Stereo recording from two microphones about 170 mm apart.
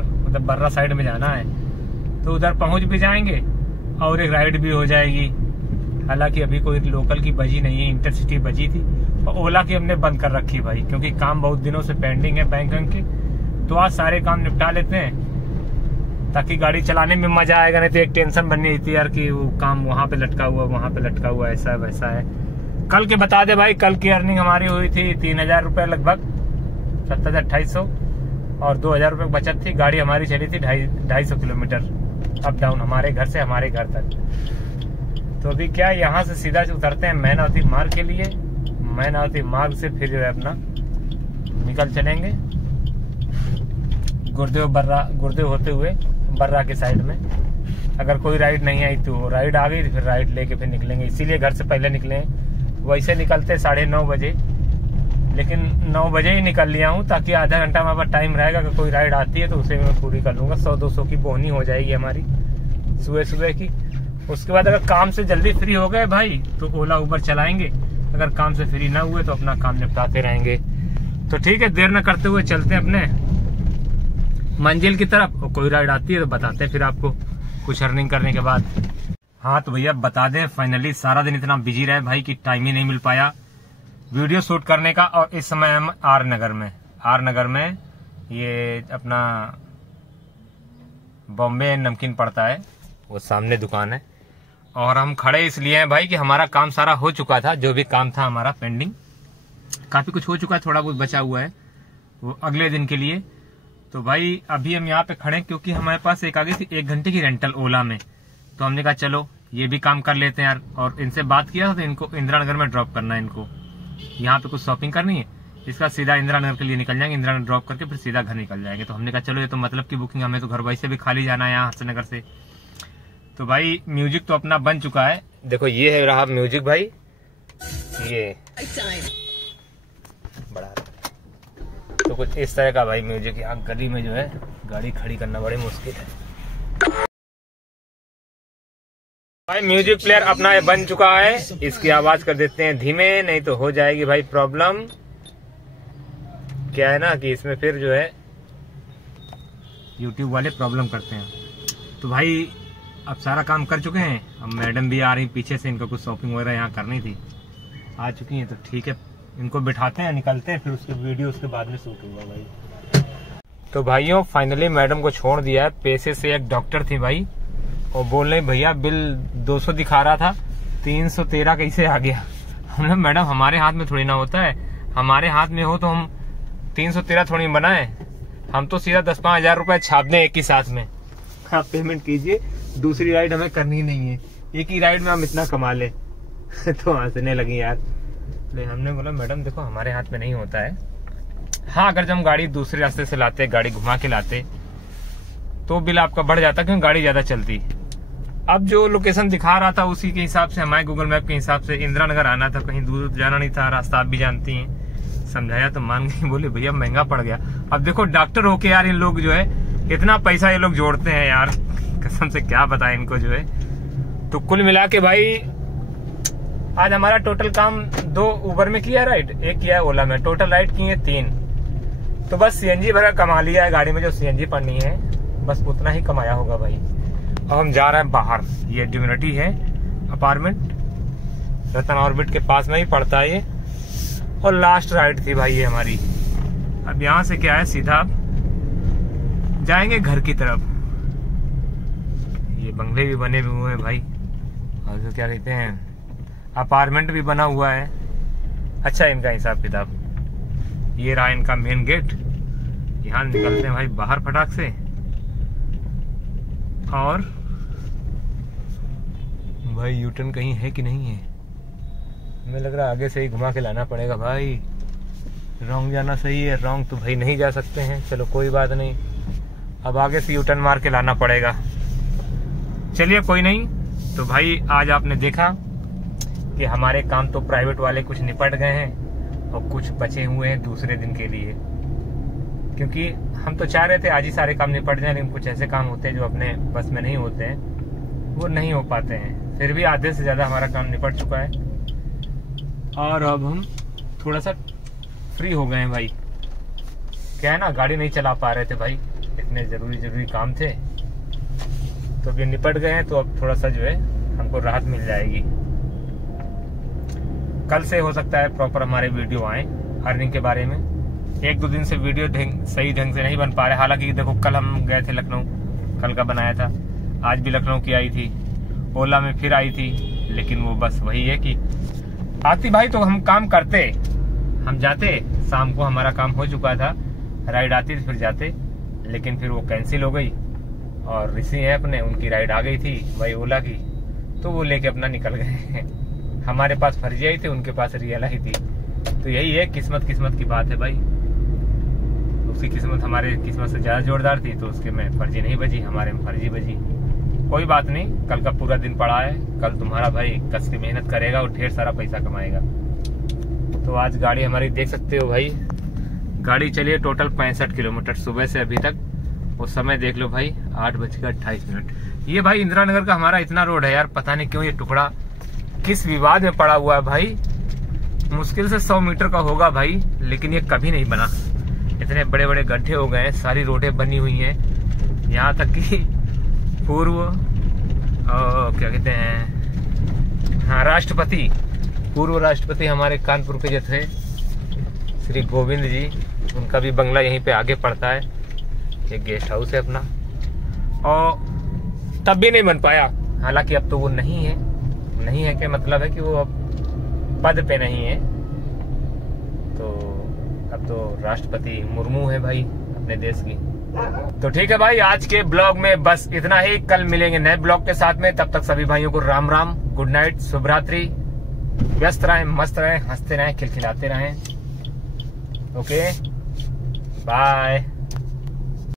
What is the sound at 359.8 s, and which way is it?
Speech, 5° right (ahead or behind).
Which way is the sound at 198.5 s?
80° right.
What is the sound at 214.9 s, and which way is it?
Speech, 80° right.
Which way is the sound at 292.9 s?
25° right (ahead or behind).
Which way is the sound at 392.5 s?
55° right (ahead or behind).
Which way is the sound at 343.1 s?
10° right (ahead or behind).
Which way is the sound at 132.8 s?
15° right (ahead or behind).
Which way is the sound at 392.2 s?
35° right (ahead or behind).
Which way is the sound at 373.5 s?
20° right (ahead or behind).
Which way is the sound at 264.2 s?
Centre (ahead or behind).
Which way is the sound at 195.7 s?
5° left (ahead or behind).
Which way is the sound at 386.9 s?
5° right (ahead or behind).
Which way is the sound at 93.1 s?
70° right (ahead or behind).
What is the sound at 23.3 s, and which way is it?
Speech, 70° right (ahead or behind).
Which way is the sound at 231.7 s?
35° right (ahead or behind).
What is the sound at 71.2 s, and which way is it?
Speech, 20° right (ahead or behind).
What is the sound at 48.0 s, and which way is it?
Speech, 15° right (ahead or behind).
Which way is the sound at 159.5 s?
5° right (ahead or behind).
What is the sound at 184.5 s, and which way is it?
Speech, 50° right (ahead or behind).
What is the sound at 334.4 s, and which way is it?
Speech, 10° right (ahead or behind).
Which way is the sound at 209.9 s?
Centre (ahead or behind).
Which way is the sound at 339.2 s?
5° right (ahead or behind).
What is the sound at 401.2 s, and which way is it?
Speech, 20° right (ahead or behind).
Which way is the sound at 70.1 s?
60° right (ahead or behind).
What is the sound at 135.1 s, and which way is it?
Speech, centre (ahead or behind).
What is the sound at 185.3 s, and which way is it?
Speech, 5° right (ahead or behind).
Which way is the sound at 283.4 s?
15° right (ahead or behind).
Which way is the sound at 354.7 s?
65° right (ahead or behind).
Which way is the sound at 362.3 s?
5° right (ahead or behind).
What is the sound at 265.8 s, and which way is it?
Speech, 15° left (ahead or behind).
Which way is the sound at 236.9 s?
5° right (ahead or behind).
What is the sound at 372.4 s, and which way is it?
A man's voice, 10° right (ahead or behind).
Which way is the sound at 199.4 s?
10° right (ahead or behind).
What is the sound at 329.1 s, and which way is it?
Speech, 10° right (ahead or behind).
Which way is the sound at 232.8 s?
40° right (ahead or behind).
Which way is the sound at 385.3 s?
15° left (ahead or behind).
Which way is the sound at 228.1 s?
15° right (ahead or behind).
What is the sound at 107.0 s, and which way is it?
A man's voice, 10° right (ahead or behind).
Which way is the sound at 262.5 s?
25° right (ahead or behind).